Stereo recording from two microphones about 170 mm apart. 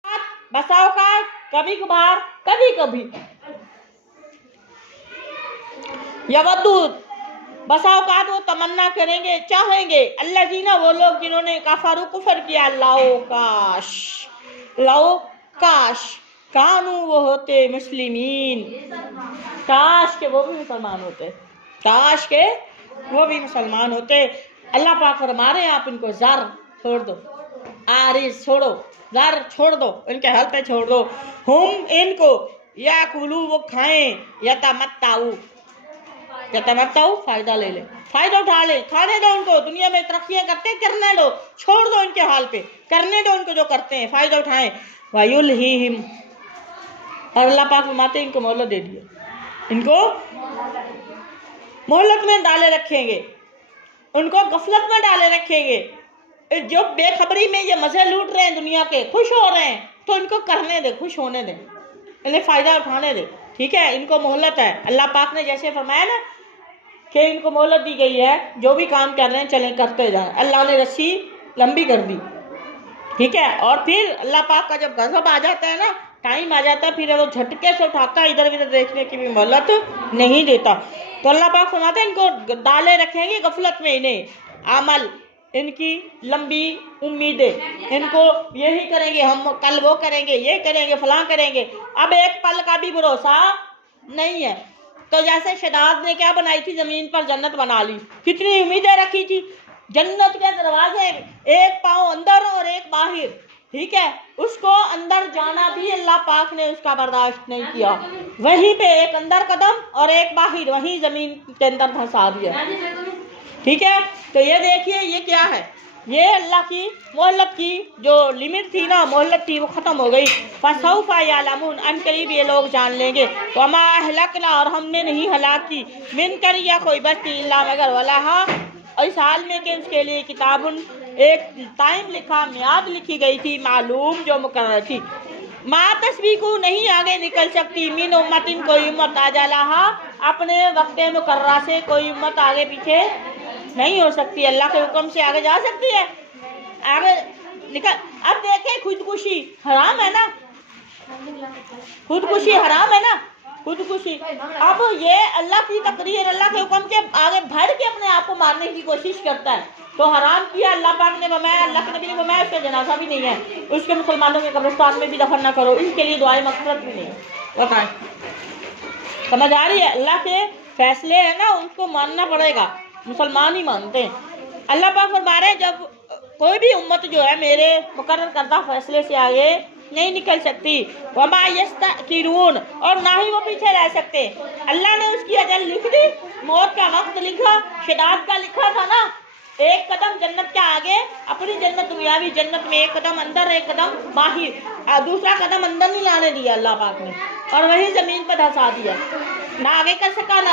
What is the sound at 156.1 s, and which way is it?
A woman's voice, 40° left (ahead or behind).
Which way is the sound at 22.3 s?
55° left (ahead or behind).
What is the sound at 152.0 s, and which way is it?
A woman's voice, 35° left (ahead or behind).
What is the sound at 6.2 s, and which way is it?
A woman's voice, 40° left (ahead or behind).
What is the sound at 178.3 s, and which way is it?
A woman's voice, 35° left (ahead or behind).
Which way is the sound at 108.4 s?
40° left (ahead or behind).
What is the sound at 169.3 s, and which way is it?
A woman's voice, 45° left (ahead or behind).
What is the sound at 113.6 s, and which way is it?
A woman's voice, 50° left (ahead or behind).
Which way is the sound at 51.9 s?
50° left (ahead or behind).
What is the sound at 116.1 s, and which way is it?
A woman's voice, 35° left (ahead or behind).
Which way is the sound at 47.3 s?
50° left (ahead or behind).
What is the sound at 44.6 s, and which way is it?
Speech, 55° left (ahead or behind).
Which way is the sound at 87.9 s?
40° left (ahead or behind).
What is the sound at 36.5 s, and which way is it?
A woman's voice, 50° left (ahead or behind).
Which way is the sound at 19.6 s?
40° left (ahead or behind).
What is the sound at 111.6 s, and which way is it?
A woman's voice, 45° left (ahead or behind).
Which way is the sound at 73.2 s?
45° left (ahead or behind).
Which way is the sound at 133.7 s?
45° left (ahead or behind).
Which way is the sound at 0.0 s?
45° left (ahead or behind).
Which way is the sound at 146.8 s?
45° left (ahead or behind).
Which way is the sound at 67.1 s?
40° left (ahead or behind).